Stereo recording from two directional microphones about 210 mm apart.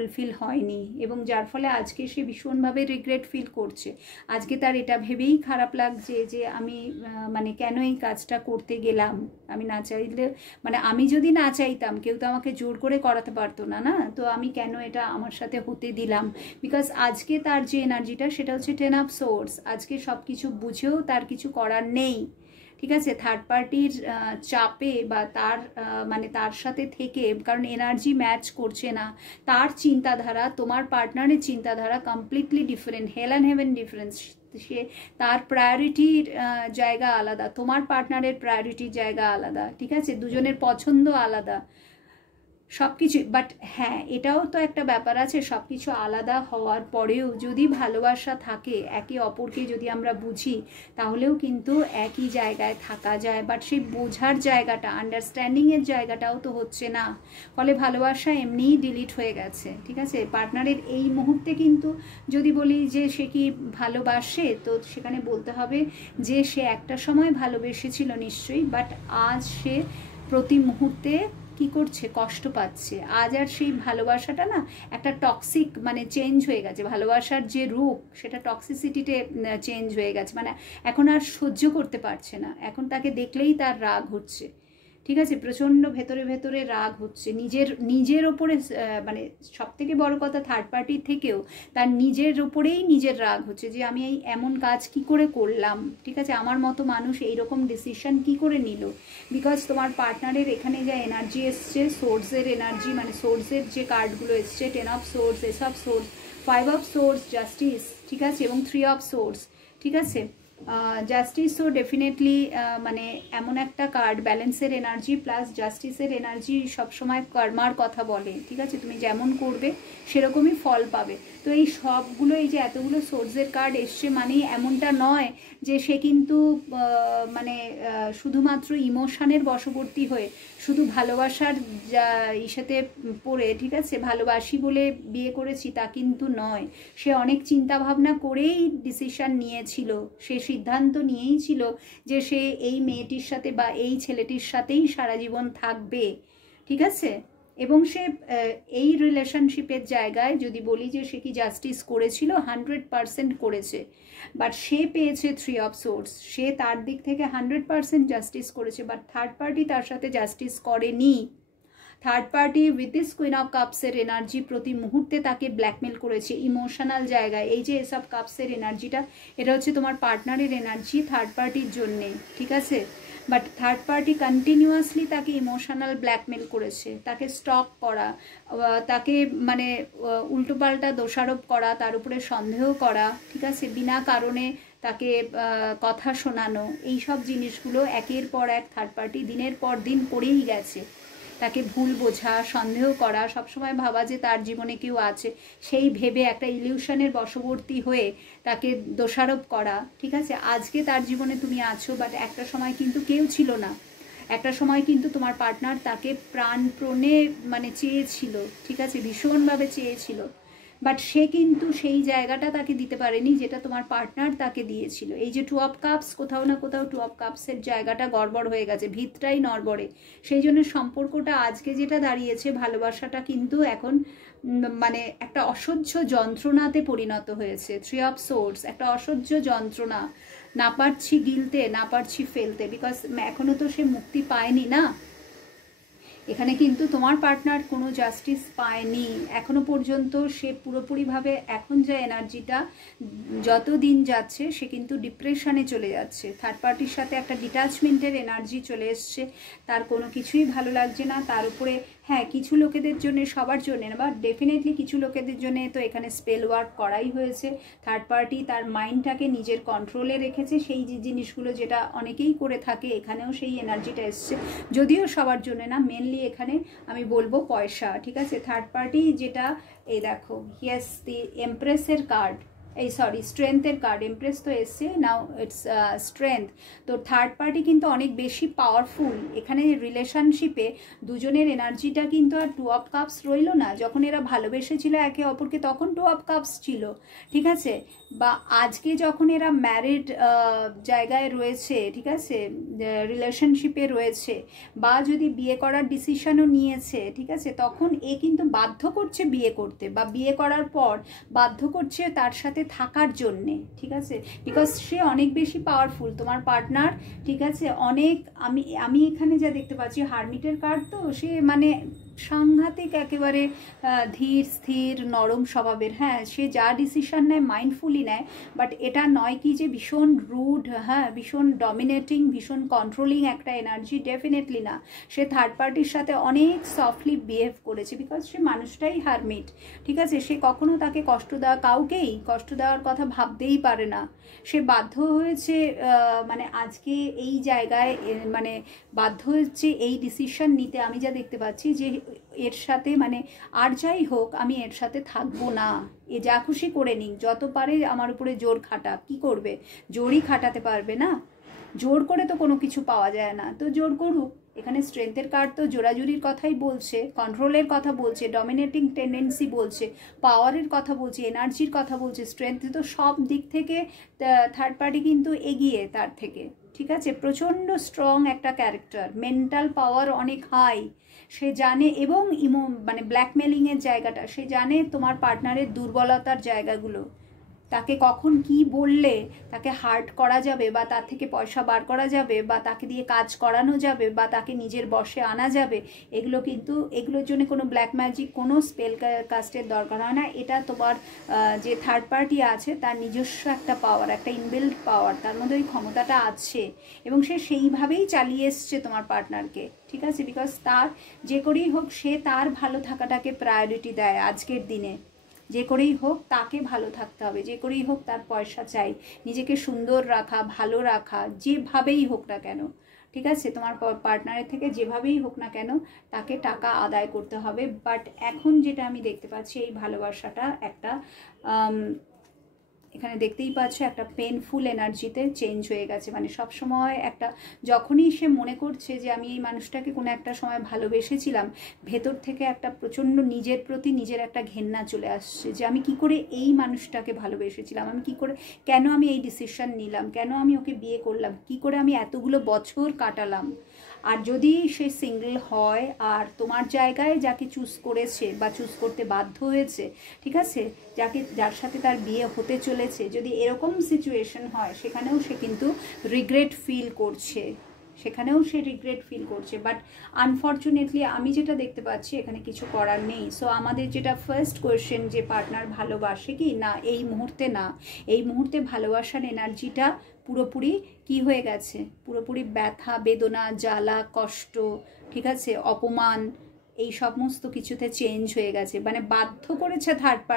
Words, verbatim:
Fulfil হয়নি এবং যার ফলে আজকে সে ভীষণভাবে রিগ্রেট ফিল করছে। আজকে তার এটা ভেবেই খারাপ লাগছে যে আমি মানে কেন এই কাজটা করতে গেলাম, আমি না চাইলে মানে আমি যদি না চাইতাম কেউ তো আমাকে জোর করে করাতে পারতো না না, তো আমি কেন এটা আমার সাথে হতে দিলাম। বিকজ আজকে তার যে এনার্জিটা সেটা হচ্ছে টেন অফ সোর্স। আজকে সব কিছু বুঝেও তার কিছু করার নেই, ঠিক আছে, থার্ড পার্টির চাপে বা তার মানে তার সাথে থেকে, কারণ এনার্জি ম্যাচ করছে না। তার চিন্তাধারা তোমার পার্টনারের চিন্তাধারা completely different, hell and heaven difference. সে তার প্রায়োরিটির জায়গা আলাদা, তোমার পার্টনারের প্রায়োরিটির জায়গা আলাদা, ঠিক আছে, দুজনের পছন্দ আলাদা সব কিছু। বাট হ্যাঁ, এটাও তো একটা ব্যাপার আছে, সব কিছু আলাদা হওয়ার পরেও যদি ভালোবাসা থাকে, একে অপরকে যদি আমরা বুঝি, তাহলেও কিন্তু একই জায়গায় থাকা যায়। বাট সেই বোঝার জায়গাটা, আন্ডারস্ট্যান্ডিংয়ের জায়গাটাও তো হচ্ছে না, ফলে ভালোবাসা এমনিই ডিলিট হয়ে গেছে, ঠিক আছে। পার্টনারের এই মুহূর্তে কিন্তু যদি বলি যে সে কি ভালোবাসে, তো সেখানে বলতে হবে যে সে একটা সময় ভালোবেসেছিল নিশ্চয়ই, বাট আজ সে প্রতি মুহূর্তে কি করছে, কষ্ট পাচ্ছে। আজ আর সেই ভালোবাসাটা না একটা টক্সিক মানে চেঞ্জ হয়ে গেছে, ভালোবাসার যে রূপ সেটা টক্সিসিটিতে চেঞ্জ হয়ে গেছে, মানে এখন আর সহ্য করতে পারছে না, এখন তাকে দেখলেই তার রাগ হচ্ছে, ঠিক আছে, প্রচণ্ড ভেতরে ভেতরে রাগ হচ্ছে নিজের নিজের ওপরে, মানে সব থেকে বড় কথা থার্ড পার্টির থেকেও তার নিজের ওপরেই নিজের রাগ হচ্ছে যে আমি এই এমন কাজ কি করে করলাম, ঠিক আছে, আমার মতো মানুষ এইরকম ডিসিশন কি করে নিল। বিকজ তোমার পার্টনারের এখানে যা এনার্জি এসছে, সোর্সের এনার্জি, মানে সোর্সের যে কার্ডগুলো এসছে, ten of swords, S of swords, five of swords, justice, ঠিক আছে, এবং থ্রি অফ সোর্স, ঠিক আছে, জাস্টিস। সো ডেফিনেটলি মানে এমন একটা কার্ড, ব্যালেন্সের এনার্জি প্লাস জাস্টিসের এনার্জি সবসময় কর্মার কথা বলে, ঠিক আছে, তুমি যেমন করবে সেরকমই ফল পাবে। তো এই সবগুলো, এই যে এতগুলো সোর্সের কার্ড এসছে, মানে এমনটা নয় যে সে কিন্তু মানে শুধুমাত্র ইমোশনের বশবর্তী হয়ে শুধু ভালোবাসার যা ইসাতে পড়ে, ঠিক আছে, ভালোবাসি বলে বিয়ে করেছি তা কিন্তু নয়। সে অনেক চিন্তা ভাবনা করেই ডিসিশন নিয়েছিল, সে সিদ্ধান্ত নিয়েই ছিল যে সে এই মেয়েটির সাথে বা এই ছেলেটির সাথেই সারা জীবন থাকবে, ঠিক আছে। এবং সে এই রিলেশনশিপের জায়গায় যদি বলি যে সে কি জাস্টিস করেছিল, হান্ড্রেড পারসেন্ট করেছে, বাট সে পেয়েছে থ্রি অফ সোর্স, সে তার দিক থেকে হান্ড্রেড পারসেন্ট জাস্টিস করেছে, বাট থার্ড পার্টি তার সাথে জাস্টিস করেনি। Third party with this queen of কাপসের energy প্রতি মুহূর্তে তাকে ব্ল্যাকমেল করেছে ইমোশনাল জায়গায়। এই যে এসব কাপসের এনার্জিটা, এটা হচ্ছে তোমার পার্টনারের এনার্জি থার্ড পার্টির জন্যে, ঠিক আছে, বাট থার্ড পার্টি কন্টিনিউয়াসলি তাকে ইমোশনাল ব্ল্যাকমেল করেছে, তাকে স্টক করা, তাকে মানে উল্টোপাল্টা দোষারোপ করা, তার উপরে সন্দেহ করা, ঠিক আছে, বিনা কারণে তাকে কথা শোনানো, এই সব জিনিসগুলো একের পর এক থার্ড পার্টি দিনের পর দিন করেই গেছে। তাকে ভুল বোঝা, সন্দেহ করা, সবসময় ভাবা যে তার জীবনে কেউ আছে, সেই ভেবে একটা ইলিউশনের বশবর্তী হয়ে তাকে দোষারোপ করা, ঠিক আছে। আজকে তার জীবনে তুমি আছো, বাট একটা সময় কিন্তু কেউ ছিল না, একটা সময় কিন্তু তোমার পার্টনার তাকে প্রাণপণে মানে চেয়েছিল, ঠিক আছে, ভীষণভাবে চেয়েছিল, বাট সে কিন্তু সেই জায়গাটা তাকে দিতে পারেনি যেটা তোমার পার্টনার তাকে দিয়েছিল। এই যে টু অফ কাপস, কোথাও না কোথাও টু অফ কাপসের জায়গাটা গড়বড় হয়ে গেছে, ভিতটাই নড়বড়ে, সেই জন্য সম্পর্কটা আজকে যেটা দাঁড়িয়েছে, ভালোবাসাটা কিন্তু এখন মানে একটা অসহ্য যন্ত্রণাতে পরিণত হয়েছে। থ্রি অফ সোর্স, একটা অসহ্য যন্ত্রণা, না পারছি গিলতে, না পারছি ফেলতে, বিকজ এখনও তো সে মুক্তি পায়নি না। এখানে কিন্তু তোমার পার্টনার কোনো জাস্টিস পায়নি এখনো পর্যন্ত, সে পুরোপুরিভাবে এখন যা এনার্জিটা যত দিন যাচ্ছে সে কিন্তু ডিপ্রেশনে চলে যাচ্ছে। থার্ড পার্টির সাথে একটা ডিট্যাচমেন্টের এনার্জি চলে এসছে, তার কোনো কিছুই ভালো লাগছে না। তার উপরে হ্যাঁ কিছু লোকেদের জন্য, সবার জন্য না, বা ডেফিনেটলি কিছু লোকেদের জন্য তো এখানে স্পেল ওয়ার্ক করাই হয়েছে। থার্ড পার্টি তার মাইন্ডটাকে নিজের কন্ট্রোলে রেখেছে, সেই জিনিসগুলো যেটা অনেকেই করে থাকে, এখানেও সেই এনার্জিটা এসছে, যদিও সবার জন্য না, মেনলি এখানে আমি বলবো পয়সা, ঠিক আছে। থার্ড পার্টি যেটা, এই দেখো ইয়েস দি এমপ্রেসের কার্ড, এই সরি স্ট্রেংথের কার্ড, এমপ্রেস তো এসছে, নাও ইটস স্ট্রেংথ। তো থার্ড পার্টি কিন্তু অনেক বেশি পাওয়ারফুল এখানে রিলেশনশিপে। দুজনের এনার্জিটা কিন্তু আর টু অফ কাপস রইল না। যখন এরা ভালোবেসেছিল একে অপরকে তখন টু অফ কাপস ছিল, ঠিক আছে। বা আজকে যখন এরা ম্যারিড জায়গায় রয়েছে, ঠিক আছে, রিলেশনশিপে রয়েছে, বা যদি বিয়ে করার ডিসিশনও নিয়েছে, ঠিক আছে, তখন এ কিন্তু বাধ্য করছে বিয়ে করতে, বা বিয়ে করার পর বাধ্য করছে তার সাথে থাকার জন্যে, ঠিক আছে, বিকজ সে অনেক বেশি পাওয়ারফুল তোমার পার্টনার, ঠিক আছে। অনেক আমি আমি এখানে যা দেখতে পাচ্ছি হারমিটের কার্ড, তো সে মানে সাংঘাতিক একেবারে ধীর স্থির নরম স্বভাবের, হ্যাঁ সে যা ডিসিশন নেয় মাইন্ডফুলি নেয়, বাট এটা নয় কি যে ভীষণ রুড, হ্যাঁ ভীষণ ডমিনেটিং, ভীষণ কন্ট্রোলিং একটা এনার্জি, ডেফিনেটলি না। সে থার্ড পার্টির সাথে অনেক সফটলি বিহেভ করেছে, বিকজ সে মানুষটাই হারমিট, ঠিক আছে। সে কখনো তাকে কষ্ট দেওয়া, কাউকেই কষ্ট দেওয়ার কথা ভাবতেই পারে না। সে বাধ্য হয়েছে মানে আজকে এই জায়গায় মানে বাধ্য হচ্ছে এই ডিসিশন নিতে, আমি যা দেখতে পাচ্ছি যে এর সাথে মানে আর যাই হোক আমি এর সাথে থাকবো না, এ যা খুশি করে নিক, যত পারে আমার উপরে জোর খাটা, কি করবে, জোরই খাটাতে পারবে না, জোর করে তো কোনো কিছু পাওয়া যায় না, তো জোর করুক। এখানে স্ট্রেংথের কার্ড তো জোরাজুরির কথাই বলছে, কন্ট্রোলের কথা বলছে, ডমিনেটিং টেন্ডেন্সি বলছে, পাওয়ারের কথা বলছে, এনার্জির কথা বলছে। স্ট্রেংথ তো সব দিক থেকে থার্ড পার্টি কিন্তু এগিয়ে তার থেকে, ঠিক আছে। প্রচণ্ড স্ট্রং একটা ক্যারেক্টার, মেন্টাল পাওয়ার অনেক হাই, সে জানে, এবং ইমো মানে ব্ল্যাকমেলিংয়ের জায়গাটা সে জানে, তোমার পার্টনারের দুর্বলতার জায়গাগুলো, তাকে কখন কি বললে তাকে হার্ট করা যাবে, বা তার থেকে পয়সা বার করা যাবে, বা তাকে দিয়ে কাজ করানো যাবে, বা তাকে নিজের বশে আনা যাবে, এগুলো কিন্তু এগুলোর জন্য কোনো ব্ল্যাক ম্যাজিক, কোনো স্পেল কাস্টের দরকার হয় না। এটা তোমার যে থার্ড পার্টি আছে তার নিজস্ব একটা পাওয়ার, একটা ইনবিল্ড পাওয়ার, তার মধ্যে ওই ক্ষমতাটা আছে, এবং সে সেইভাবেই চালিয়ে এসছে তোমার পার্টনারকে, ঠিক আছে। বিকজ তার যে করেই হোক সে তার ভালো থাকাটাকে প্রায়োরিটি দেয় আজকের দিনে, যে করেই হোক তাকে ভালো থাকতে হবে, যে করেই হোক তার পয়সা চাই, নিজেকে সুন্দর রাখা, ভালো রাখা, যেভাবেই হোক না কেন, ঠিক আছে, তোমার পার্টনারের থেকে যেভাবেই হোক না কেন তাকে টাকা আদায় করতে হবে। বাট এখন যেটা আমি দেখতে পাচ্ছি এই ভালোবাসাটা একটা এখানে দেখতেই পাচ্ছ একটা পেনফুল এনার্জিতে চেঞ্জ হয়ে গেছে। মানে সব সময় একটা যখনই সে মনে করছে যে আমি এই মানুষটাকে কোনো একটা সময় ভালোবেসেছিলাম, ভেতর থেকে একটা প্রচণ্ড নিজের প্রতি নিজের একটা ঘেন্না চলে আসছে যে আমি কি করে এই মানুষটাকে ভালোবেসেছিলাম, আমি কি করে, কেন আমি এই ডিসিশন নিলাম, কেন আমি ওকে বিয়ে করলাম, কি করে আমি এতগুলো বছর কাটালাম। আর যদি সে সিঙ্গেল হয় আর তোমার জায়গায় যাকে চুজ করেছে বা চুজ করতে বাধ্য হয়েছে, ঠিক আছে, যাকে যার সাথে তার বিয়ে হতে চলেছে, যদি এরকম সিচুয়েশন হয় সেখানেও সে কিন্তু রিগ্রেট ফিল করছে, সেখানেও সে রিগ্রেট ফিল করছে। বাট আনফর্চুনেটলি আমি যেটা দেখতে পাচ্ছি এখানে কিছু করার নেই। সো আমাদের যেটা ফার্স্ট কোয়েশ্চেন যে পার্টনার ভালোবাসে কি না, এই মুহূর্তে না, এই মুহূর্তে ভালোবাসার এনার্জিটা পুরোপুরি কি হয়ে গেছে, পুরোপুরি ব্যথা, বেদনা, জ্বালা, কষ্ট, ঠিক আছে, অপমান, এই সমস্ত কিছুতে চেঞ্জ হয়ে গেছে। মানে বাধ্য করেছে থার্ড পার্টি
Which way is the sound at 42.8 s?
45° left (ahead or behind).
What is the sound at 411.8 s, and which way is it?
A woman's voice, 40° left (ahead or behind).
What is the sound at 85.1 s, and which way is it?
A woman's voice, 45° left (ahead or behind).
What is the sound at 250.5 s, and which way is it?
A woman's voice, 40° left (ahead or behind).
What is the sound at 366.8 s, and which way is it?
A woman's voice, 40° left (ahead or behind).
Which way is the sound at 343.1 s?
40° left (ahead or behind).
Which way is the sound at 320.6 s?
40° left (ahead or behind).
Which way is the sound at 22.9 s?
45° left (ahead or behind).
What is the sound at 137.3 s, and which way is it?
A woman's voice, 40° left (ahead or behind).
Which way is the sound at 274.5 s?
40° left (ahead or behind).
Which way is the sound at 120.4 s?
45° left (ahead or behind).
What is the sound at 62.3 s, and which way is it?
A woman's voice, 40° left (ahead or behind).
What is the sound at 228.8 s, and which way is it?
A woman's voice, 40° left (ahead or behind).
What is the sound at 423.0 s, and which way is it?
A woman's voice, 45° left (ahead or behind).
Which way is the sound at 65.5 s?
40° left (ahead or behind).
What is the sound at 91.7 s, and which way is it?
A woman's voice, 40° left (ahead or behind).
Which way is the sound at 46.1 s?
40° left (ahead or behind).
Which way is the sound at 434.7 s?
40° left (ahead or behind).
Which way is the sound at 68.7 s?
40° left (ahead or behind).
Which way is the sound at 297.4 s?
40° left (ahead or behind).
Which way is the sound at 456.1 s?
40° left (ahead or behind).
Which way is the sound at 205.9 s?
40° left (ahead or behind).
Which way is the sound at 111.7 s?
45° left (ahead or behind).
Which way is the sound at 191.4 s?
45° left (ahead or behind).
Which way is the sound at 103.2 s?
35° left (ahead or behind).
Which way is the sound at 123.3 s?
40° left (ahead or behind).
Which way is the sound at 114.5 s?
40° left (ahead or behind).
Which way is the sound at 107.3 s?
40° left (ahead or behind).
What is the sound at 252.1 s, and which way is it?
A woman's voice, 40° left (ahead or behind).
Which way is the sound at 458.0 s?
40° left (ahead or behind).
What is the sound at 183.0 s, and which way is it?
A woman's voice, 45° left (ahead or behind).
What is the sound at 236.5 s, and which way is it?
A woman's voice, 45° left (ahead or behind).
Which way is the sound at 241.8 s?
40° left (ahead or behind).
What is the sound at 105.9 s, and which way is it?
Speech, 40° left (ahead or behind).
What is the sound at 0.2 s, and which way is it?
A woman's voice, 45° left (ahead or behind).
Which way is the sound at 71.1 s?
45° left (ahead or behind).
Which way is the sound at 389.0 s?
40° left (ahead or behind).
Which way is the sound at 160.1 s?
40° left (ahead or behind).